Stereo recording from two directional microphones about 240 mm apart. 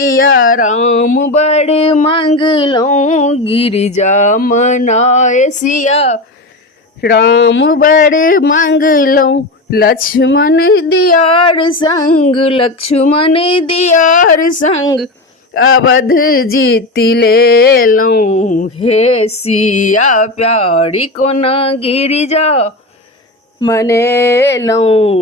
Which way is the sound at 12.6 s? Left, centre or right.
Left.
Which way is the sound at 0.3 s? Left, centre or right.
Left.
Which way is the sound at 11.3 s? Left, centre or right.
Left.